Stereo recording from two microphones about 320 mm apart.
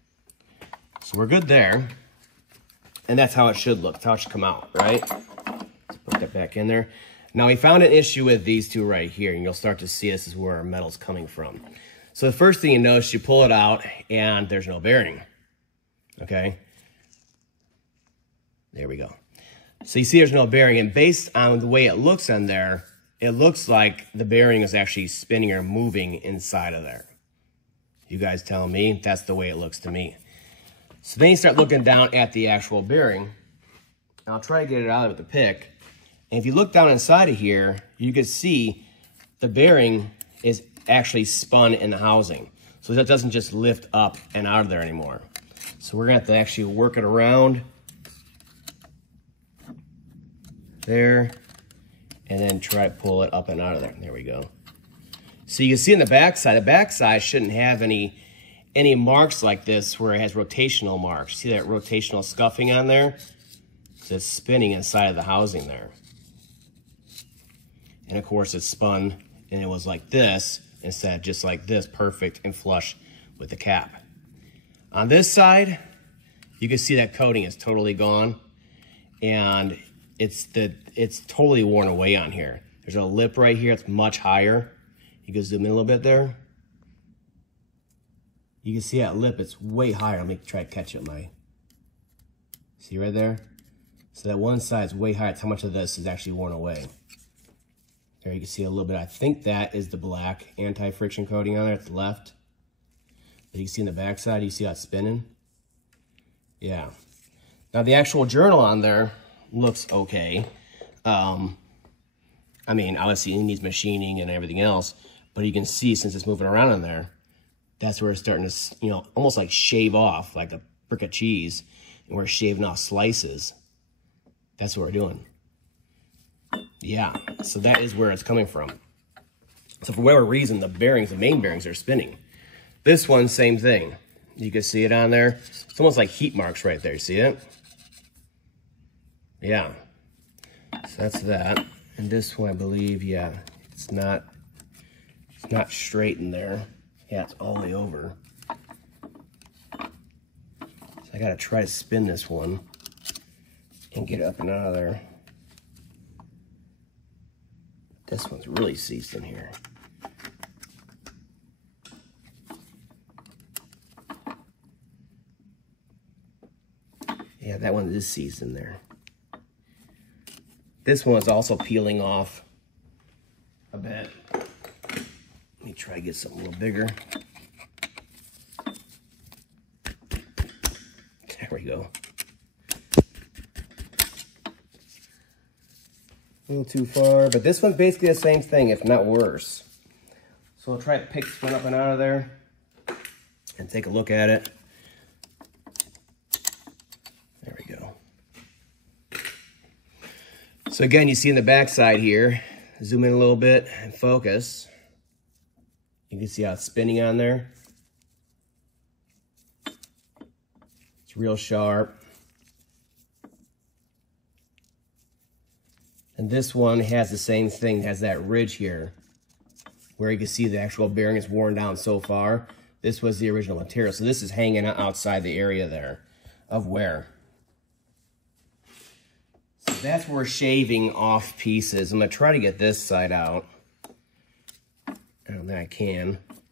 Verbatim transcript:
So we're good there. And that's how it should look. That's how it should come out, right? Let's put that back in there. Now, we found an issue with these two right here, and you'll start to see this is where our metal's coming from. So the first thing you notice, you pull it out, and there's no bearing, okay? There we go. So you see there's no bearing, and based on the way it looks on there, it looks like the bearing is actually spinning or moving inside of there. You guys tell me, that's the way it looks to me. So then you start looking down at the actual bearing, and I'll try to get it out with the pick. And if you look down inside of here, you can see the bearing is actually spun in the housing. So that doesn't just lift up and out of there anymore. So we're gonna have to actually work it around there, and then try to pull it up and out of there. There we go. So you can see on the back side, the back side shouldn't have any, any marks like this where it has rotational marks. See that rotational scuffing on there? So it's spinning inside of the housing there. And of course it's spun and it was like this instead of just like this, perfect and flush with the cap. On this side, you can see that coating is totally gone, and it's the it's totally worn away on here. There's a lip right here, it's much higher. You can zoom in a little bit there. You can see that lip, it's way higher. Let me try to catch it, my, see right there? So that one side's way higher. That's how much of this is actually worn away. There you can see a little bit. I think that is the black anti-friction coating on there at the left. But you can see in the back side, you see how it's spinning? Yeah. Now the actual journal on there looks okay. Um, I mean, obviously it needs machining and everything else, but you can see since it's moving around in there, that's where it's starting to, you know, almost like shave off like a brick of cheese, and we're shaving off slices. That's what we're doing. Yeah, so that is where it's coming from. So for whatever reason, the bearings, the main bearings are spinning. This one, same thing. You can see it on there. It's almost like heat marks right there. See it? Yeah. So that's that. And this one, I believe, yeah, it's not, it's not straight in there. Yeah, it's all the way over. So I gotta try to spin this one and get it up and out of there. This one's really seized in here. Yeah, that one is seized in there. This one is also peeling off a bit. Let me try to get something a little bigger. There we go. A little too far, but this one's basically the same thing, if not worse. So I'll try to pick this one up and out of there and take a look at it. There we go. So again, you see in the back side here, zoom in a little bit and focus. You can see how it's spinning on there. It's real sharp. And this one has the same thing, has that ridge here, where you can see the actual bearing is worn down so far. This was the original material. So this is hanging outside the area there of wear. So that's where we're shaving off pieces. I'm gonna try to get this side out. I don't think I can.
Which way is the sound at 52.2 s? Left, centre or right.
Left.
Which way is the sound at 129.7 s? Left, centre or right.
Left.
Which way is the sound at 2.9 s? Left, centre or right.
Left.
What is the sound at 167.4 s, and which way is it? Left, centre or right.
Speech, left.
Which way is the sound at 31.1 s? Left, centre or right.
Left.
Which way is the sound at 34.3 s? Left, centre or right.
Left.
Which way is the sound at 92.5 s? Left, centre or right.
Centre.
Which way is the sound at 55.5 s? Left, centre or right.
Left.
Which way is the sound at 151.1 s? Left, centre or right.
Left.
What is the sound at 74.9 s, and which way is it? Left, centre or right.
Speech, left.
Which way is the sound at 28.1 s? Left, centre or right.
Left.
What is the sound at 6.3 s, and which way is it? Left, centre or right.
Speech, left.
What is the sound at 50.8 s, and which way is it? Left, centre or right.
Speech, left.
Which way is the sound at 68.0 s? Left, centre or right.
Left.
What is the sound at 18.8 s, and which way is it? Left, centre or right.
Speech, left.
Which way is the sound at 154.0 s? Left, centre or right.
Left.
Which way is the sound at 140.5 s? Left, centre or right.
Left.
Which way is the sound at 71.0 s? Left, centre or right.
Left.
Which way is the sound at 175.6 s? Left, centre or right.
Left.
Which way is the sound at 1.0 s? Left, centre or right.
Left.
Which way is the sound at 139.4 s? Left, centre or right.
Left.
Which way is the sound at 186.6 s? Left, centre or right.
Left.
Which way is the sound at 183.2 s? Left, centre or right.
Left.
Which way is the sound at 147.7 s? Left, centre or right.
Left.